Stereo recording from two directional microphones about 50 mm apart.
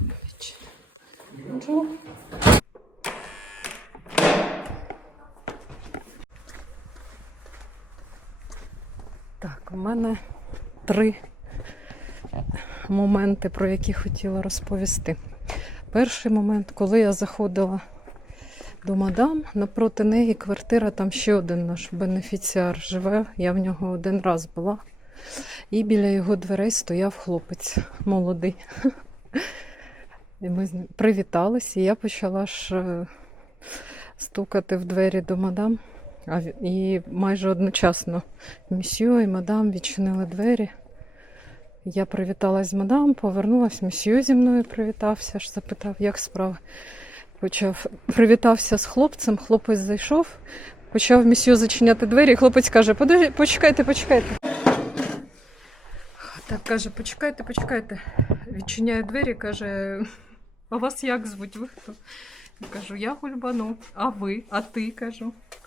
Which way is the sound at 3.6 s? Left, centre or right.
Left.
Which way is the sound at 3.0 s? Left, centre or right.
Centre.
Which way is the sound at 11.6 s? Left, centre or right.
Right.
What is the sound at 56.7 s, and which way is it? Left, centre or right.
Speech, centre.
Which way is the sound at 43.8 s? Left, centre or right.
Right.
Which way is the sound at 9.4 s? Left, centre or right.
Right.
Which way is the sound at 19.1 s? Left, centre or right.
Centre.